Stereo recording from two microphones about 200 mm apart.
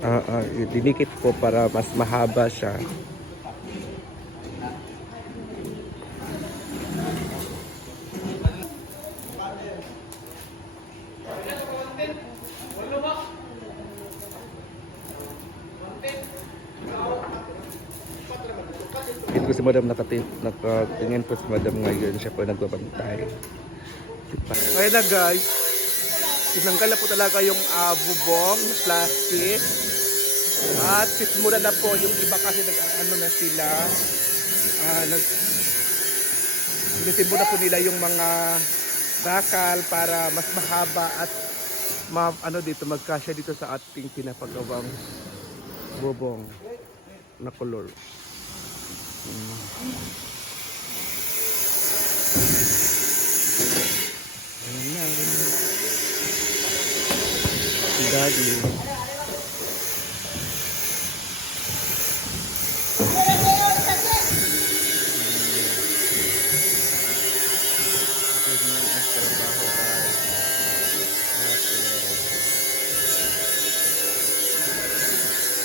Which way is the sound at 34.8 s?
55° left (ahead or behind).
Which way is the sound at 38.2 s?
10° left (ahead or behind).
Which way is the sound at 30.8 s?
Centre (ahead or behind).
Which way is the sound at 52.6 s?
Centre (ahead or behind).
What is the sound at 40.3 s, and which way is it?
Speech, 50° left (ahead or behind).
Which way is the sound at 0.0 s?
15° left (ahead or behind).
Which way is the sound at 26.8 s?
Centre (ahead or behind).